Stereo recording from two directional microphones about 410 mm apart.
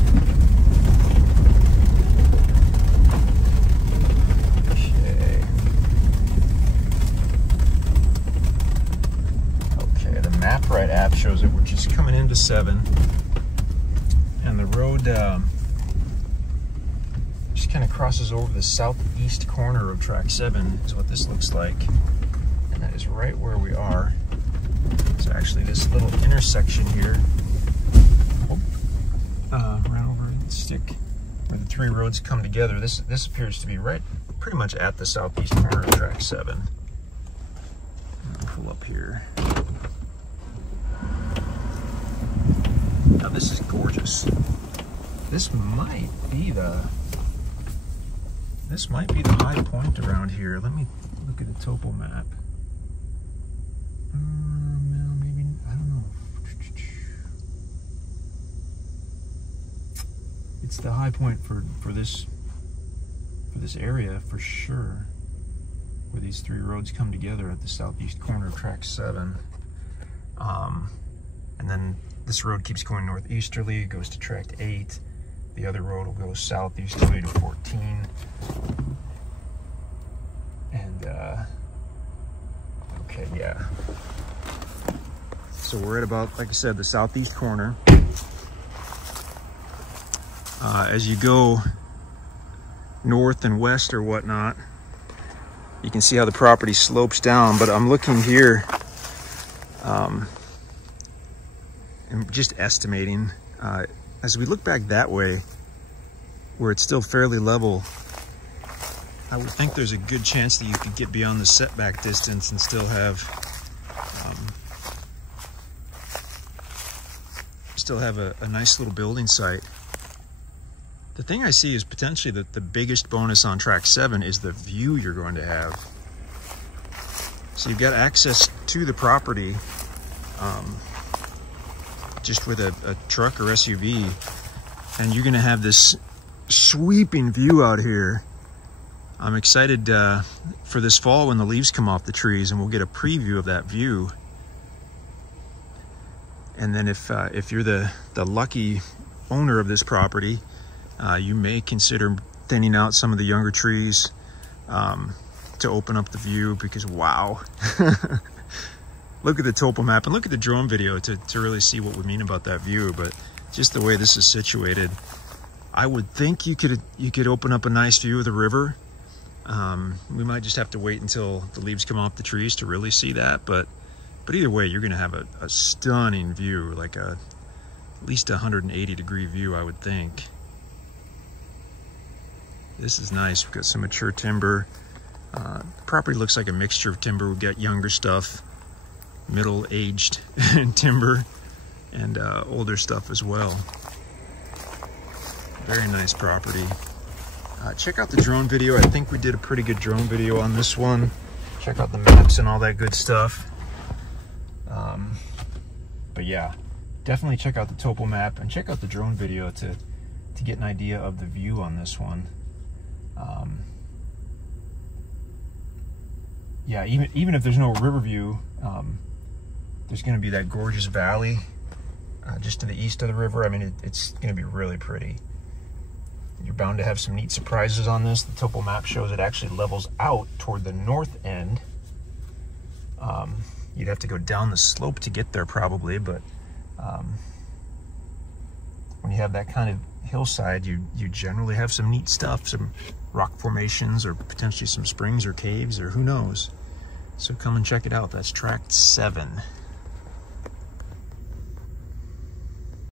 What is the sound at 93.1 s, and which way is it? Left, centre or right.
Speech, centre.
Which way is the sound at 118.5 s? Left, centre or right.
Centre.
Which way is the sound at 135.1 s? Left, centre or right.
Centre.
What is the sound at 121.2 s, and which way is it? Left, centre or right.
Speech, centre.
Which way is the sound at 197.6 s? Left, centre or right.
Centre.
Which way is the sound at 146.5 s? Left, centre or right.
Centre.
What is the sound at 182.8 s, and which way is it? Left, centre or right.
Speech, centre.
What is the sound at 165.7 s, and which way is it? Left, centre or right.
Speech, centre.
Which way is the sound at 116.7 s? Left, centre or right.
Centre.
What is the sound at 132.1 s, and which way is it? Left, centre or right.
Speech, centre.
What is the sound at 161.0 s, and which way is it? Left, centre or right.
Speech, centre.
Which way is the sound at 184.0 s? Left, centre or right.
Centre.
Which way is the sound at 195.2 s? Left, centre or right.
Centre.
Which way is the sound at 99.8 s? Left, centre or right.
Centre.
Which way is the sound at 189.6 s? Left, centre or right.
Centre.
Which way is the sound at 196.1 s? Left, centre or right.
Centre.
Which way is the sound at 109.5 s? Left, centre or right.
Centre.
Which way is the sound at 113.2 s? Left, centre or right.
Centre.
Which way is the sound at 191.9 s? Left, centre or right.
Centre.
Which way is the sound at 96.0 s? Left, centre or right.
Centre.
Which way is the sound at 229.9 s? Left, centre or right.
Centre.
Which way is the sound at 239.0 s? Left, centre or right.
Centre.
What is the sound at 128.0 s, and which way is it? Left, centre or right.
Speech, centre.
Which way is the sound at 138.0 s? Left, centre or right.
Centre.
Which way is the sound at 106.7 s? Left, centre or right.
Centre.